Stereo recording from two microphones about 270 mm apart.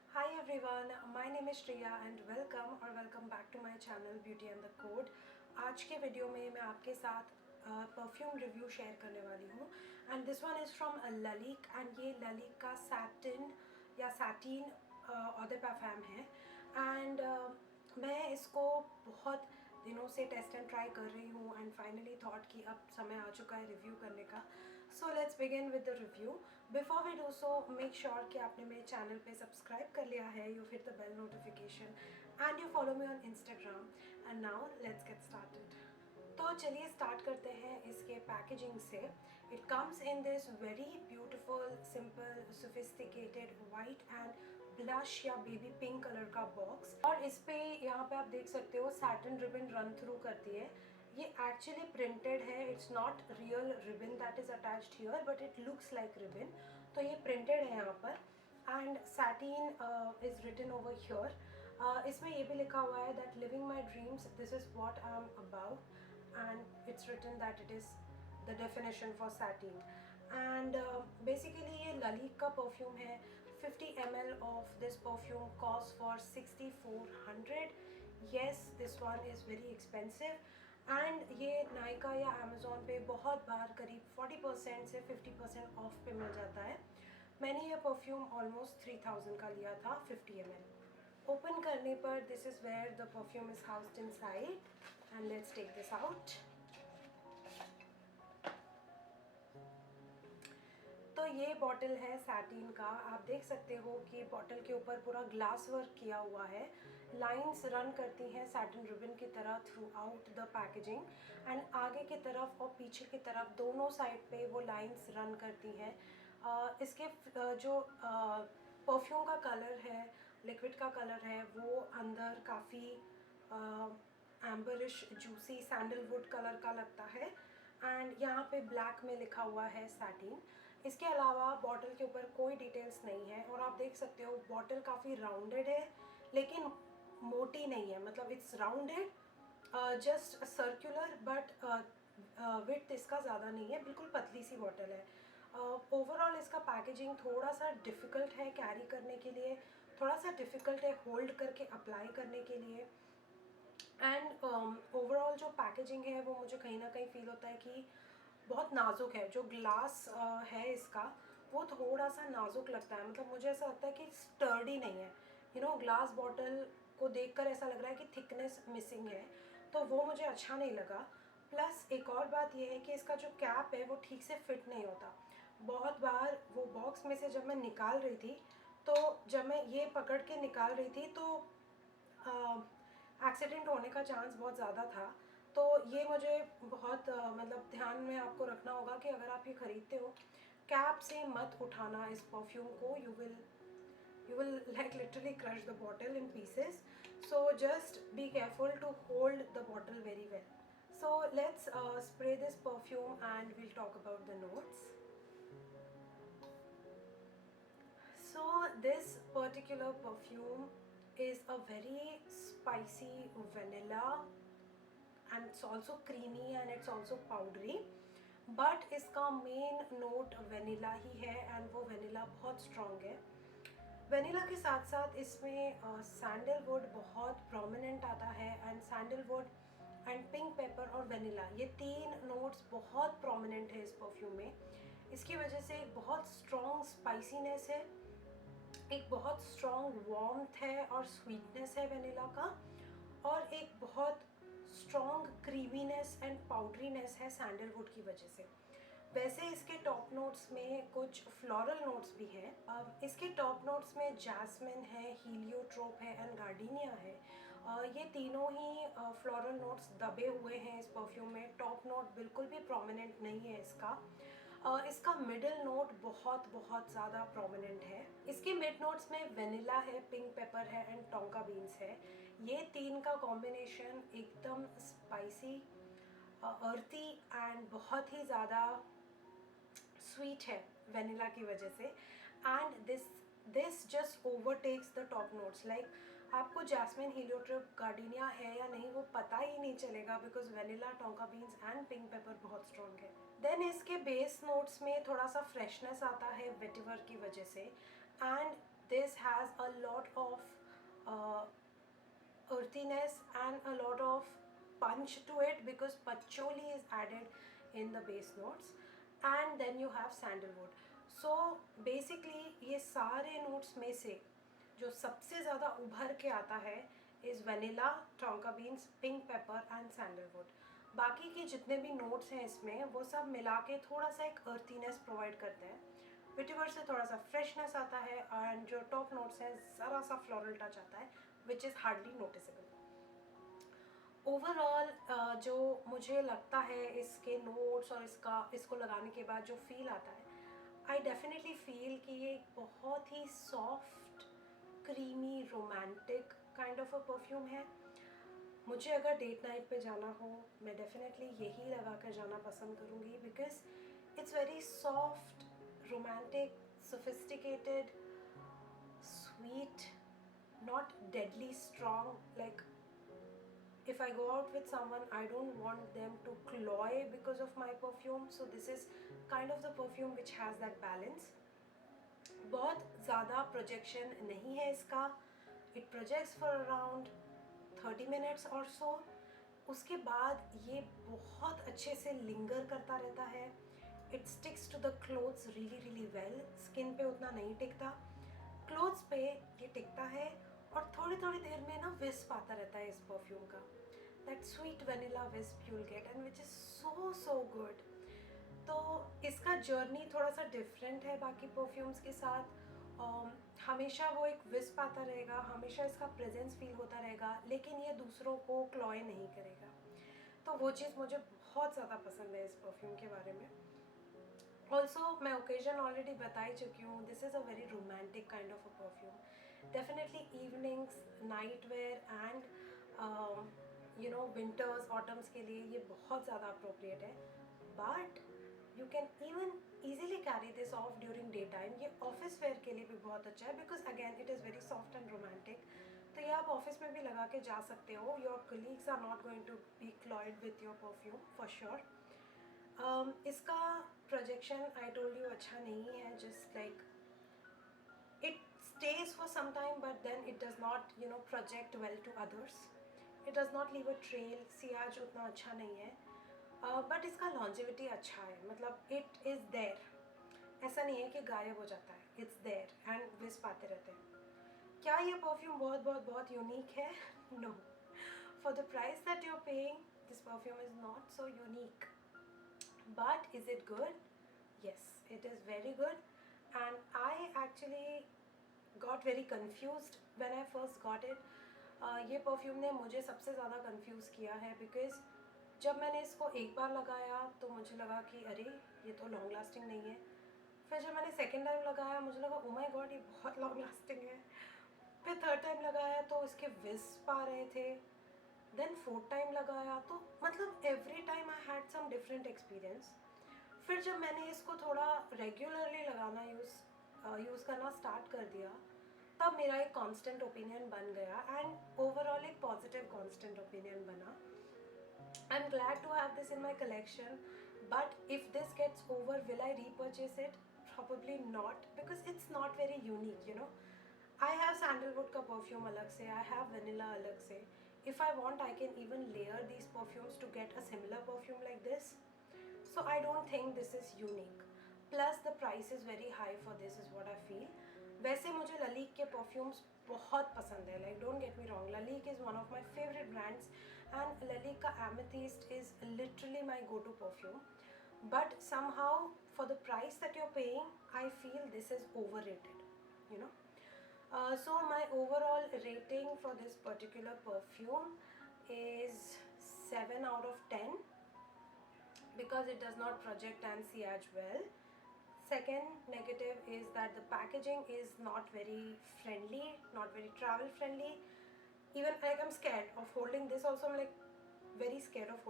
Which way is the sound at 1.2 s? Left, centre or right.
Centre.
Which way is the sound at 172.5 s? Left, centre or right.
Centre.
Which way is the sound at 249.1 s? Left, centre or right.
Centre.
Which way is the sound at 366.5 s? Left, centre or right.
Centre.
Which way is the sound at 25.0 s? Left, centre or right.
Centre.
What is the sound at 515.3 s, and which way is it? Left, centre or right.
A woman's voice, centre.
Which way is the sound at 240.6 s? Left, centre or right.
Centre.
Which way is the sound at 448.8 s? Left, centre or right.
Centre.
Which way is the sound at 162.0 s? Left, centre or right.
Centre.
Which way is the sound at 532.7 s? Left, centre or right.
Centre.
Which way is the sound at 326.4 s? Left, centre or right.
Centre.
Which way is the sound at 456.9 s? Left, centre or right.
Centre.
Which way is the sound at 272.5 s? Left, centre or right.
Centre.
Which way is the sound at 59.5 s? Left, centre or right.
Centre.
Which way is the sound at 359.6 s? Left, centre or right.
Centre.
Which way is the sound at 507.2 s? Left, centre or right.
Centre.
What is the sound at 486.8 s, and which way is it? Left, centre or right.
A woman's voice, centre.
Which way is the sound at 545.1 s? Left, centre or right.
Centre.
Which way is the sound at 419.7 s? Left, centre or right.
Centre.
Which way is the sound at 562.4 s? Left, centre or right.
Centre.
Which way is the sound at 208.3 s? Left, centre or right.
Centre.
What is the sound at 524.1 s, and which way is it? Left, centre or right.
A woman's voice, centre.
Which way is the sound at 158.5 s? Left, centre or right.
Centre.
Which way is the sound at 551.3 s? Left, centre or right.
Centre.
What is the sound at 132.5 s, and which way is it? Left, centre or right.
Speech, centre.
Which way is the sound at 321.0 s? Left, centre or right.
Centre.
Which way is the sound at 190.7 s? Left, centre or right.
Centre.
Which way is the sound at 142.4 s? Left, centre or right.
Centre.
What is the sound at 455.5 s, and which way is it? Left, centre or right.
Music, centre.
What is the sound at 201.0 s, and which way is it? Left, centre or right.
Speech, centre.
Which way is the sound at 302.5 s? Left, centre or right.
Centre.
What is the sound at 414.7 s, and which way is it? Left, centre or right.
A woman's voice, centre.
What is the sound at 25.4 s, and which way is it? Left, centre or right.
Speech, centre.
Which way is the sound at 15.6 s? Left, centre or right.
Centre.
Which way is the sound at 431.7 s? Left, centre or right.
Centre.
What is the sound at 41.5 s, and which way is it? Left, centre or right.
Speech, centre.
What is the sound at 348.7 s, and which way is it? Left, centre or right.
A woman's voice, centre.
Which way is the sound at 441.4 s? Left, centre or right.
Centre.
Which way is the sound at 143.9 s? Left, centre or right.
Centre.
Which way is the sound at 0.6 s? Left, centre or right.
Centre.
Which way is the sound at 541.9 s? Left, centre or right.
Centre.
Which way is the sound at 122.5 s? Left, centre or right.
Centre.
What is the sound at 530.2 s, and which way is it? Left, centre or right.
A woman's voice, centre.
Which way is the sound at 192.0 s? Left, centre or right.
Centre.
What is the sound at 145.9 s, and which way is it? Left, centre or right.
A woman's voice, centre.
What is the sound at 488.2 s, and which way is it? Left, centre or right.
A woman's voice, centre.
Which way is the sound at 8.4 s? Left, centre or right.
Centre.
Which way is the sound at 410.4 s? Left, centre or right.
Centre.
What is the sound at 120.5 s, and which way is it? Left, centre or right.
Speech, centre.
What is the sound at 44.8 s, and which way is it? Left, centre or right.
Speech, centre.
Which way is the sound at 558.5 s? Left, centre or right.
Centre.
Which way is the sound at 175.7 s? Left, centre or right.
Centre.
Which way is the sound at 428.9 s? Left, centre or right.
Centre.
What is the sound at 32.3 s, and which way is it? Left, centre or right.
Speech, centre.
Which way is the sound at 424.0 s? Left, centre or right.
Centre.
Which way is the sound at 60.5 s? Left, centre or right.
Centre.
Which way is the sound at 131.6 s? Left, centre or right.
Centre.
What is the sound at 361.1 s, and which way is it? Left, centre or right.
A woman's voice, centre.